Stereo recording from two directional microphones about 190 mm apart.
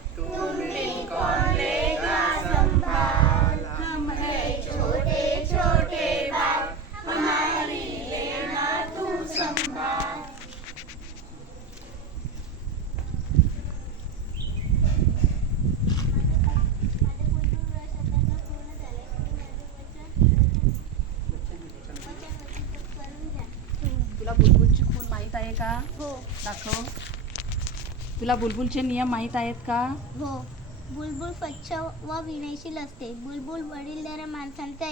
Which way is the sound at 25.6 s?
10° left (ahead or behind).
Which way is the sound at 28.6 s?
5° right (ahead or behind).